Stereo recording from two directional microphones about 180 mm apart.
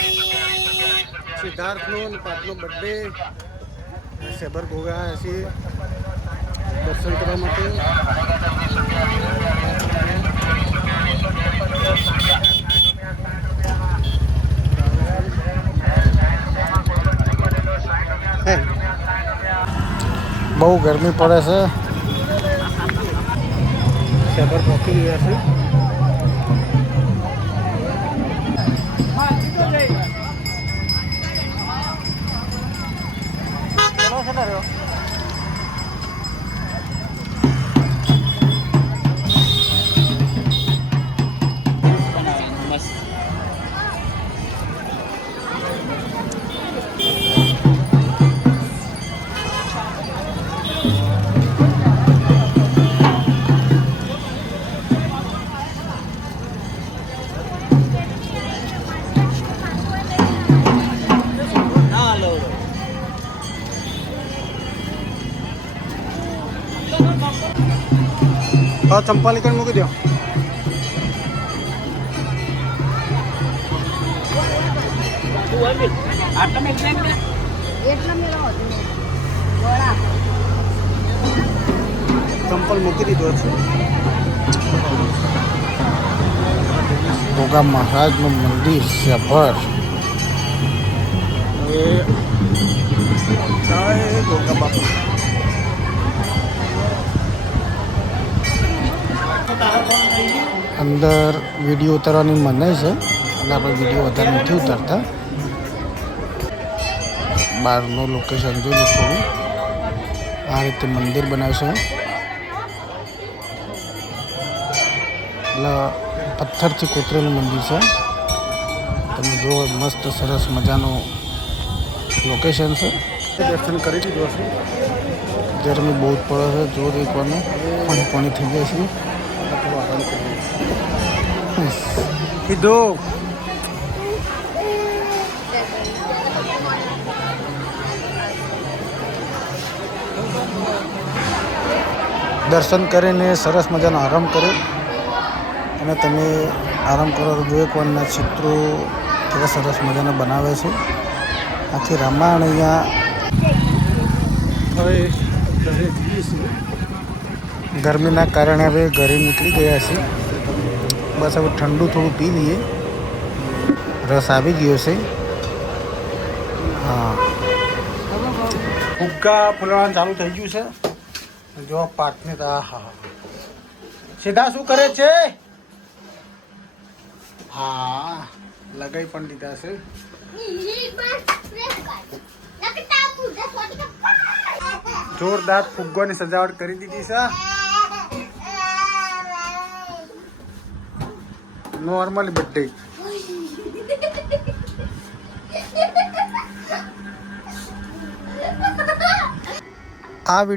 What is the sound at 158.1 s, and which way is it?
Speech, centre (ahead or behind).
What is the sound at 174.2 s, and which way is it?
Speech, 10° right (ahead or behind).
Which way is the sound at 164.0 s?
Centre (ahead or behind).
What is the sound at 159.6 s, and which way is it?
Speech, centre (ahead or behind).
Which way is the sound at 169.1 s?
10° right (ahead or behind).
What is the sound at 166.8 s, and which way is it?
Speech, centre (ahead or behind).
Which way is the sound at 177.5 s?
10° right (ahead or behind).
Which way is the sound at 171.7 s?
10° right (ahead or behind).